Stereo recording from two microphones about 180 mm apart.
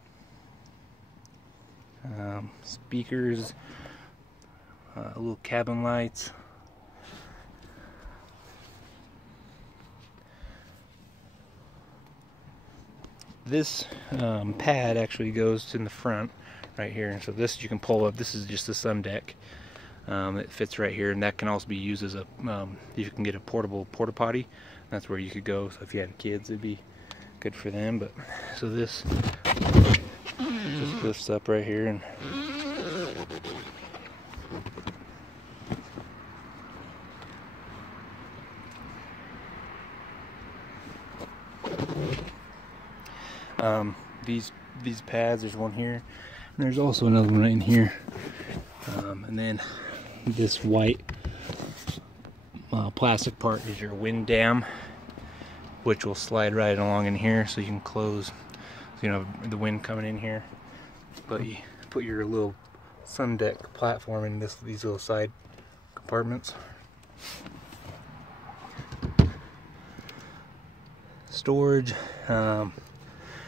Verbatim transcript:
Um, speakers, uh, little cabin lights. This um, pad actually goes in the front right here, and so this you can pull up. This is just the sun deck. Um, it fits right here, and that can also be used as a, um, you can get a portable porta potty. That's where you could go, so if you had kids it'd be good for them. But so this just lifts up right here, and um, these these pads, there's one here, and there's also another one right in here, um, and then this white uh, plastic part is your wind dam, which will slide right along in here, so you can close, so you know the wind coming in here. But you put your little sun deck platform in this these little side compartments. Storage. Um,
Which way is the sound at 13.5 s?
5° left (ahead or behind).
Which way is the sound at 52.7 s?
30° right (ahead or behind).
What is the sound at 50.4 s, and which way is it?
Speech, 40° right (ahead or behind).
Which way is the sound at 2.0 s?
Centre (ahead or behind).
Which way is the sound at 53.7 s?
Centre (ahead or behind).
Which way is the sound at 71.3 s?
20° right (ahead or behind).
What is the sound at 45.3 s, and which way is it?
Speech, 25° left (ahead or behind).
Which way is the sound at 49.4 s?
25° right (ahead or behind).